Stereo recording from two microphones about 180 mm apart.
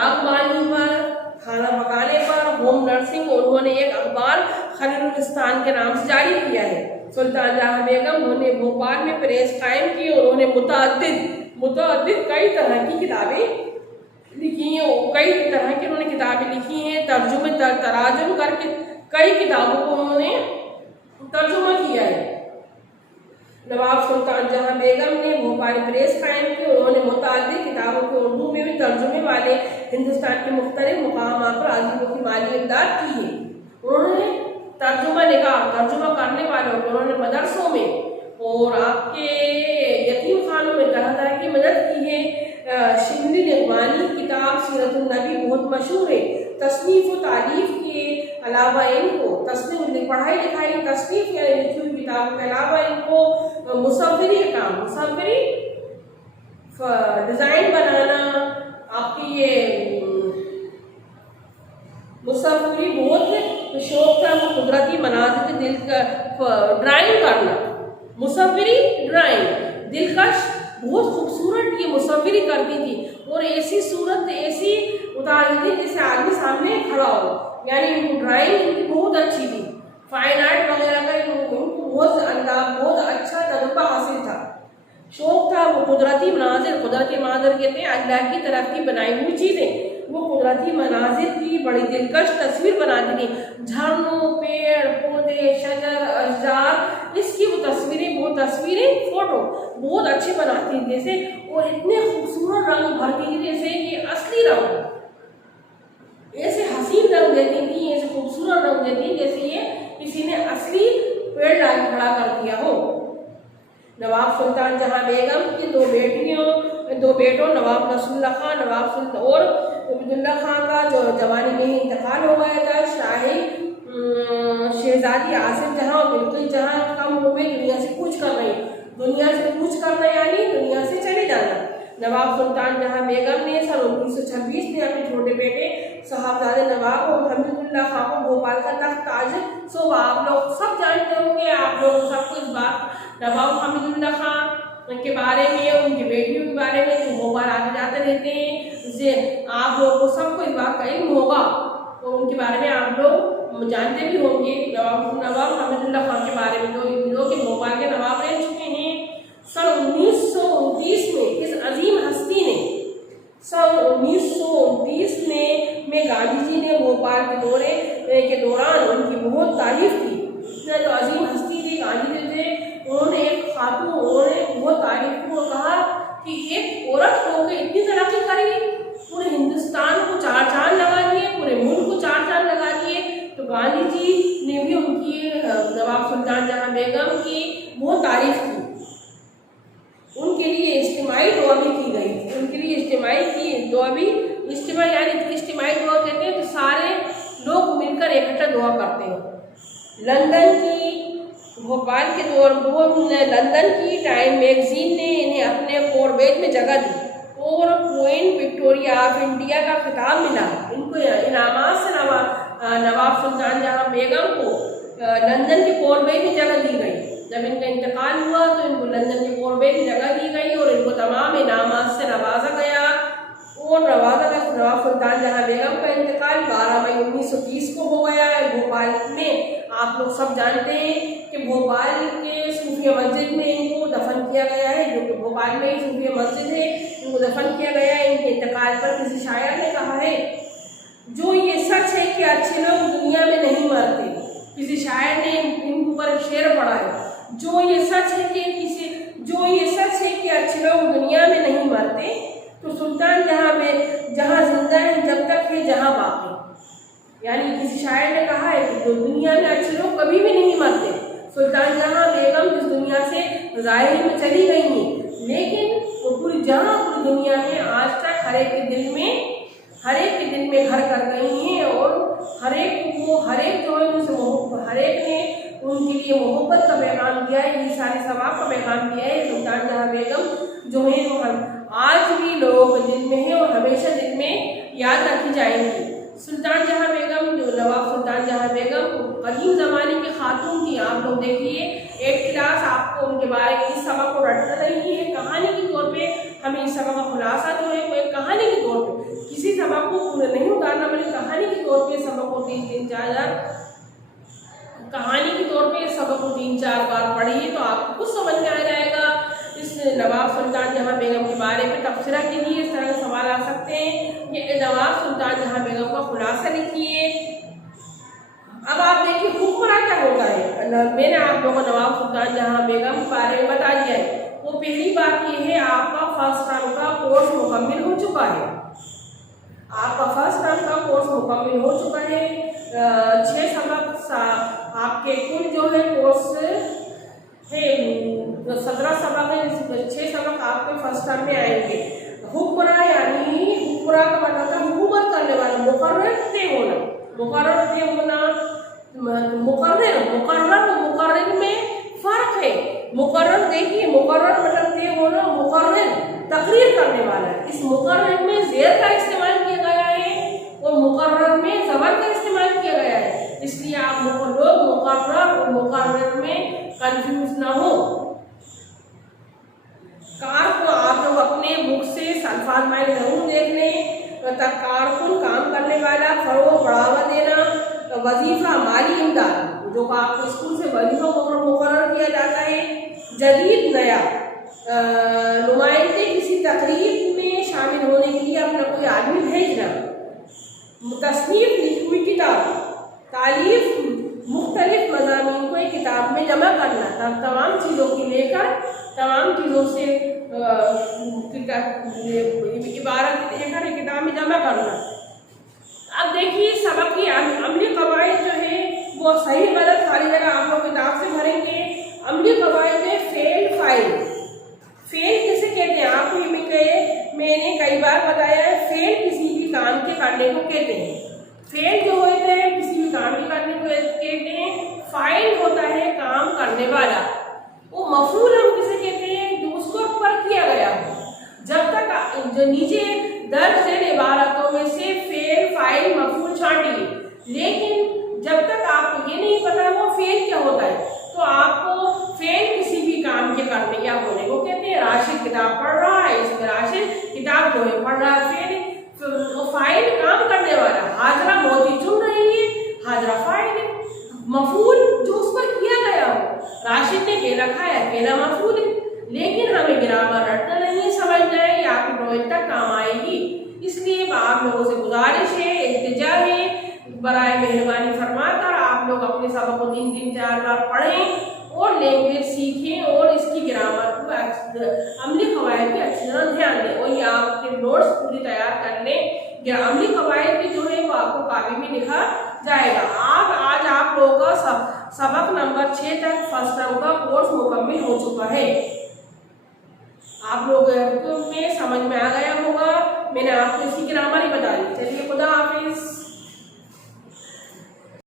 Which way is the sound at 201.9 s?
5° right (ahead or behind).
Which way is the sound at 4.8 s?
Centre (ahead or behind).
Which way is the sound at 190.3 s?
20° right (ahead or behind).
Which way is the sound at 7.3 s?
10° right (ahead or behind).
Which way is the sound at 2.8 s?
5° right (ahead or behind).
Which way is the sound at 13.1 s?
15° right (ahead or behind).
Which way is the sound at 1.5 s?
15° right (ahead or behind).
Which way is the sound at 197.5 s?
Centre (ahead or behind).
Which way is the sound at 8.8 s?
5° right (ahead or behind).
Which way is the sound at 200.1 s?
10° right (ahead or behind).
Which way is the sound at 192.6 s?
5° right (ahead or behind).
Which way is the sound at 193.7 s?
5° right (ahead or behind).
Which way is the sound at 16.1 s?
Centre (ahead or behind).